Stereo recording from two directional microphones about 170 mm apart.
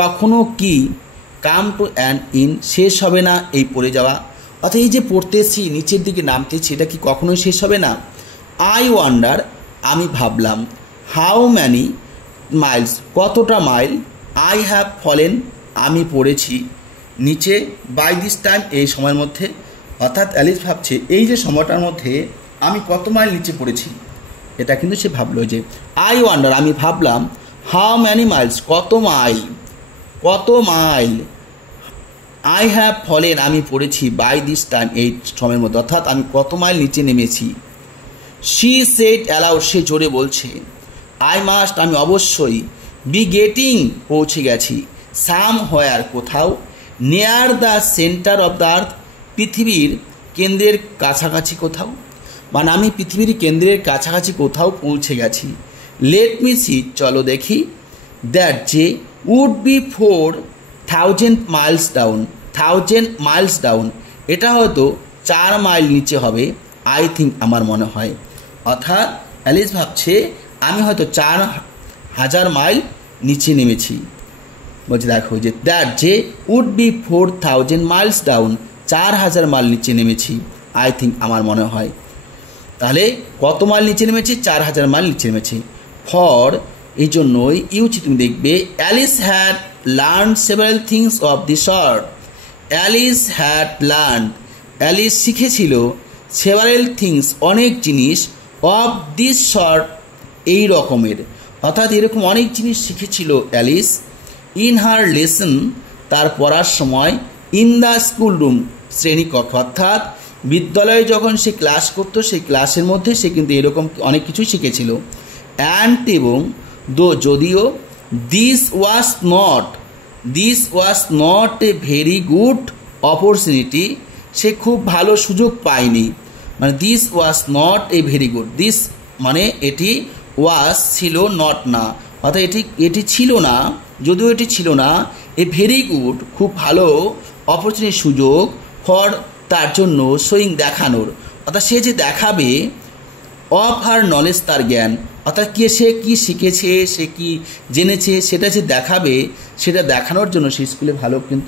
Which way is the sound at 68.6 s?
60° left (ahead or behind).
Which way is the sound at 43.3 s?
50° left (ahead or behind).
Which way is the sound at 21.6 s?
55° left (ahead or behind).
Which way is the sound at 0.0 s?
35° left (ahead or behind).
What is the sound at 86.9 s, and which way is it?
Speech, 50° left (ahead or behind).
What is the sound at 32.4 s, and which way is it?
A man's voice, 50° left (ahead or behind).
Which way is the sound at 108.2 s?
45° left (ahead or behind).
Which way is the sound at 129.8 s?
55° left (ahead or behind).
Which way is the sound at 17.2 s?
65° left (ahead or behind).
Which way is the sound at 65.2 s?
45° left (ahead or behind).